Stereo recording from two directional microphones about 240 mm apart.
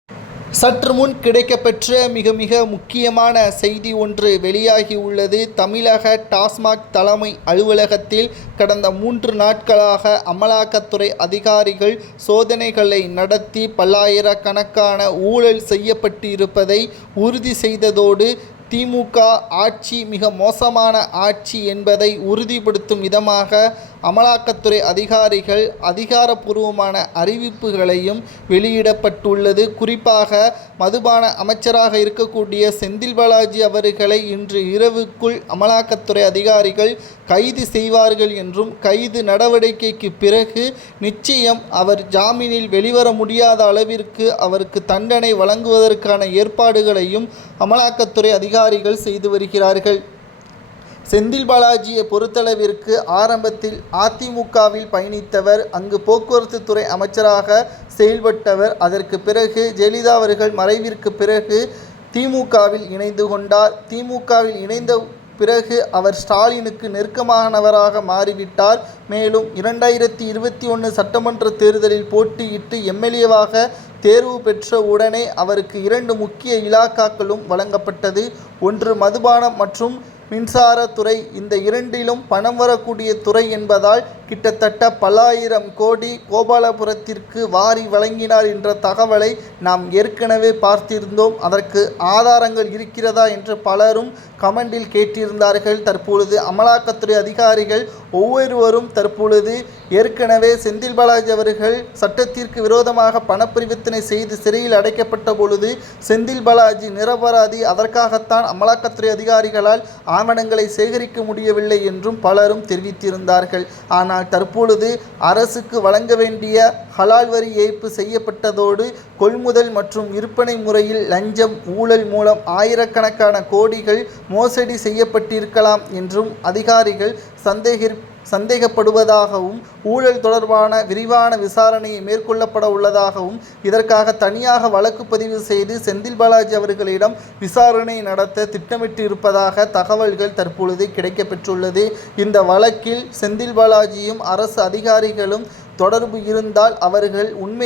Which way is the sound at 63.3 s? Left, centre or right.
Centre.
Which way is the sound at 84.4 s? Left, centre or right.
Centre.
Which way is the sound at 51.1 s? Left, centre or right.
Left.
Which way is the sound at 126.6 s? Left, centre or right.
Centre.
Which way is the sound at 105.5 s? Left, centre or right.
Centre.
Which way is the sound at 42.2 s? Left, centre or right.
Left.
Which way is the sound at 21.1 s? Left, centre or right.
Left.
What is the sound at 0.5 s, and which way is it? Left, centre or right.
A man's voice, left.